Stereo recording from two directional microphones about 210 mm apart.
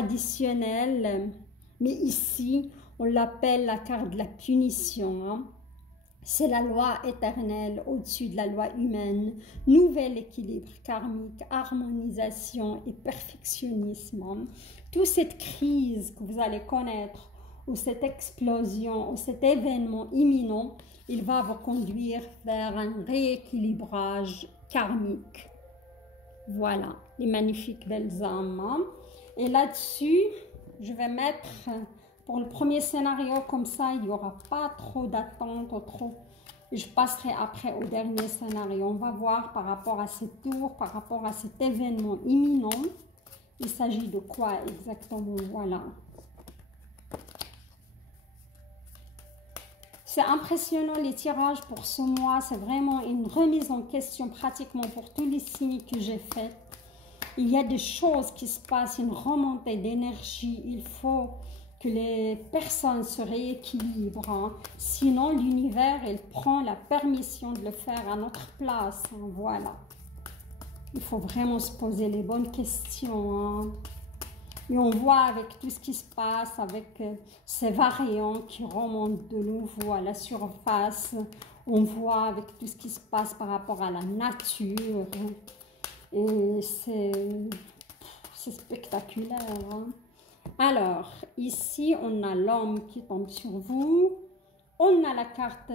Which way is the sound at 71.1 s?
30° left (ahead or behind).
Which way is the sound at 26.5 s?
40° left (ahead or behind).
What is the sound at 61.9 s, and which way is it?
A woman's voice, 30° left (ahead or behind).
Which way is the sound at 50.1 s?
30° left (ahead or behind).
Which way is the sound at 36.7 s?
30° left (ahead or behind).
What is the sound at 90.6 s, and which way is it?
Speech, 30° left (ahead or behind).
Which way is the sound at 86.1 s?
30° left (ahead or behind).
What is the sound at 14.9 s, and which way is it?
A woman's voice, 30° left (ahead or behind).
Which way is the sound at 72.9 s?
30° left (ahead or behind).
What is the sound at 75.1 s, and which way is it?
Speech, 30° left (ahead or behind).